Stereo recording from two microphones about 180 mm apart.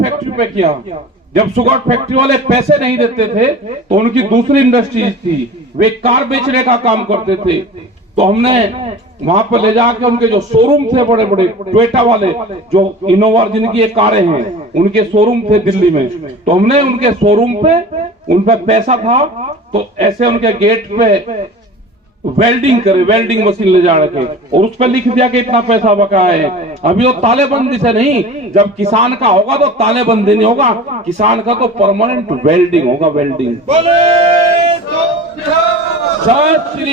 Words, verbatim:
Factory में किया। जब शुगर फैक्ट्री वाले पैसे नहीं देते थे तो उनकी दूसरी इंडस्ट्रीज थी, वे कार बेचने का काम करते थे। तो हमने वहां पर ले जाके उनके जो शोरूम थे बड़े बड़े टोयोटा वाले, जो इनोवा जिनकी ये कारें हैं, उनके शोरूम थे दिल्ली में, तो हमने उनके शोरूम पे उन पे पैसा था तो ऐसे उनके गेट पे वेल्डिंग करे, वेल्डिंग मशीन ले जा के और उस पर लिख दिया कि इतना पैसा बकाया है। अभी वो तालेबंदी से नहीं, जब किसान का होगा तो तालेबंदी नहीं होगा, किसान का तो परमानेंट वेल्डिंग होगा, वेल्डिंग।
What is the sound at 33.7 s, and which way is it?
Male singing, 35° right (ahead or behind).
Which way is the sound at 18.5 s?
35° right (ahead or behind).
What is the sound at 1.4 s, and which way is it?
Speech, 35° right (ahead or behind).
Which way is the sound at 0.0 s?
35° right (ahead or behind).